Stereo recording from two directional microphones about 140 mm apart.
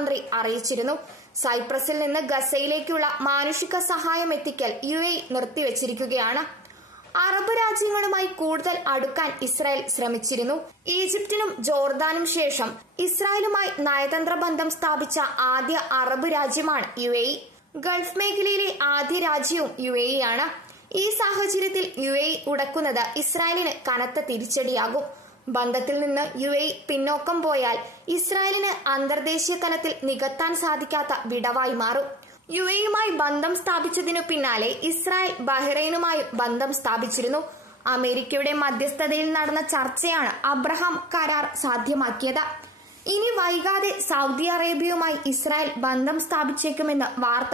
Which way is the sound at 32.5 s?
15° right (ahead or behind).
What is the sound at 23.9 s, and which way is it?
A woman's voice, 25° right (ahead or behind).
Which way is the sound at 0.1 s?
25° right (ahead or behind).